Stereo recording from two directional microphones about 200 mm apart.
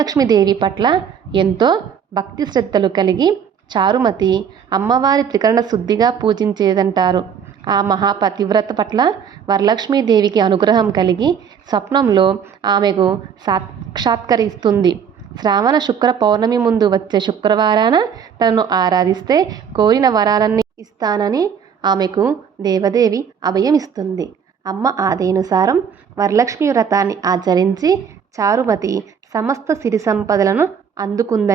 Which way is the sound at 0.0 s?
20° right (ahead or behind).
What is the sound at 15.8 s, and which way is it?
A woman's voice, 20° right (ahead or behind).